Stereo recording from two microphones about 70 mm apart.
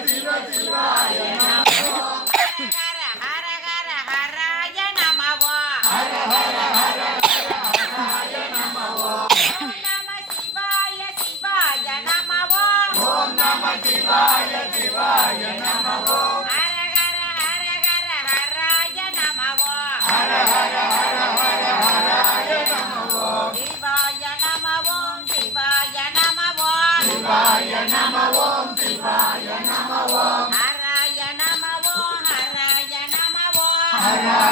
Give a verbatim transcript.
Hara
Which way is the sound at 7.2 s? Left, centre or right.
Centre.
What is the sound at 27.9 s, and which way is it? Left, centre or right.
Music, right.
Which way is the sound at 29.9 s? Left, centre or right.
Right.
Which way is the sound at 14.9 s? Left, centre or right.
Centre.